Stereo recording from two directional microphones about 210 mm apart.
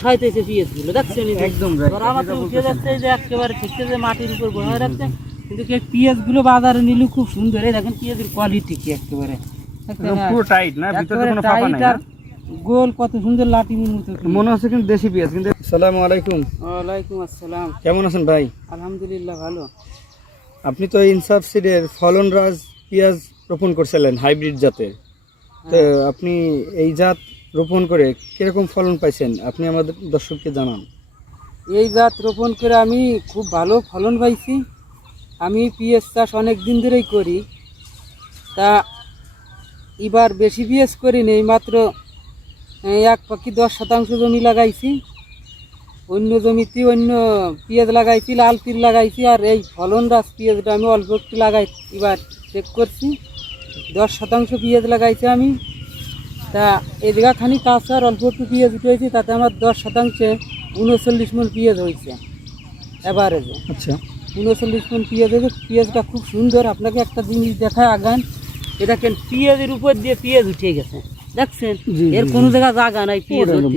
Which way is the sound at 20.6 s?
40° left (ahead or behind).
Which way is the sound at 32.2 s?
20° right (ahead or behind).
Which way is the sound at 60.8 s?
5° right (ahead or behind).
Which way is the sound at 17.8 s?
40° left (ahead or behind).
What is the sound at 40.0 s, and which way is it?
Speech, 20° right (ahead or behind).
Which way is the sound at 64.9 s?
20° right (ahead or behind).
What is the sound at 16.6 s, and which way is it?
Speech, 20° right (ahead or behind).